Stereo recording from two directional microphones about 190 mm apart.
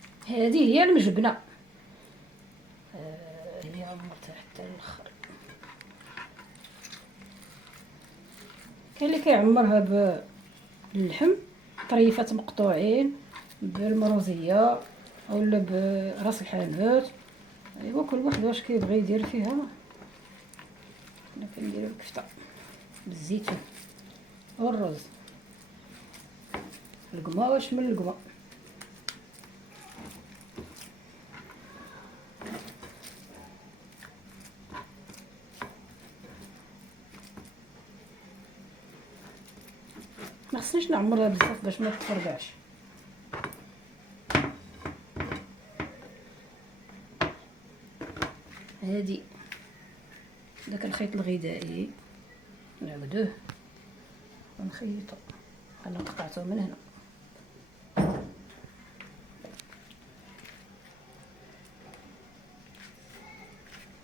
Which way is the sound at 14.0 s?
30° right (ahead or behind).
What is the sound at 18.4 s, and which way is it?
Speech, 30° right (ahead or behind).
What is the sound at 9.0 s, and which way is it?
Speech, 30° right (ahead or behind).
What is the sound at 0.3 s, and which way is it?
A woman's voice, 25° right (ahead or behind).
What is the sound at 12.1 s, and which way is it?
Speech, 30° right (ahead or behind).